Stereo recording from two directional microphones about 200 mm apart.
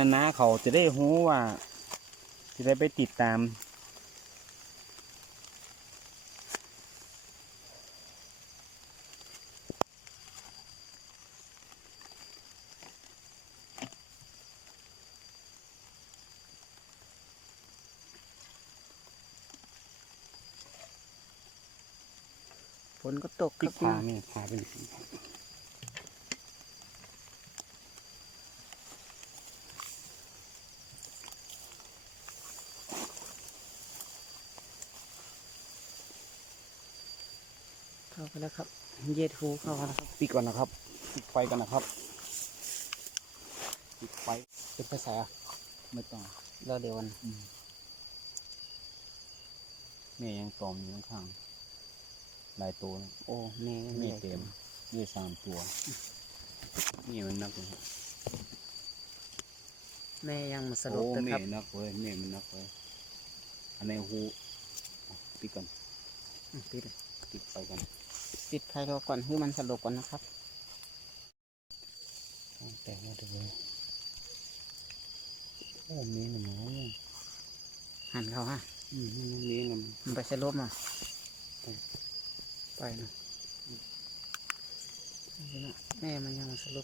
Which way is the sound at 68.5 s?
Centre (ahead or behind).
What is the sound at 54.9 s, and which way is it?
Cricket, 25° right (ahead or behind).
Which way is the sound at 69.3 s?
10° right (ahead or behind).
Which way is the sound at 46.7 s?
20° right (ahead or behind).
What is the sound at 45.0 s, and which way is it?
Speech, 25° right (ahead or behind).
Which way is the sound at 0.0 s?
30° right (ahead or behind).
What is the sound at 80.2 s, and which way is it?
Cricket, centre (ahead or behind).